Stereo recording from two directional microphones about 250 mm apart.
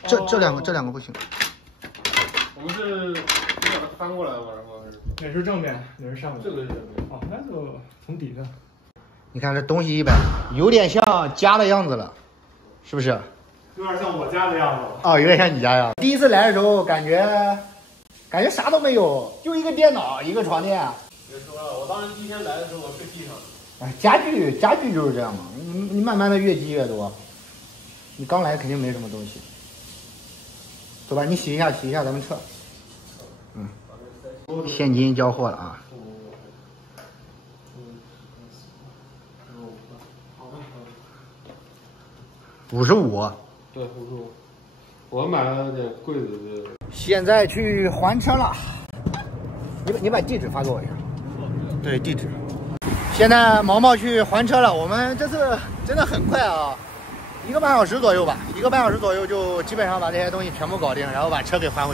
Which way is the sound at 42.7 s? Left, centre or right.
Centre.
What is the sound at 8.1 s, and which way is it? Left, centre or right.
Speech, left.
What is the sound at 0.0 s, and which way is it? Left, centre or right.
Speech, left.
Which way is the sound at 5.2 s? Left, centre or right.
Centre.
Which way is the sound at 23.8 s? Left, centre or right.
Centre.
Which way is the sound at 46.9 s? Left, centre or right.
Centre.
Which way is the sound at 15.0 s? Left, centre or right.
Centre.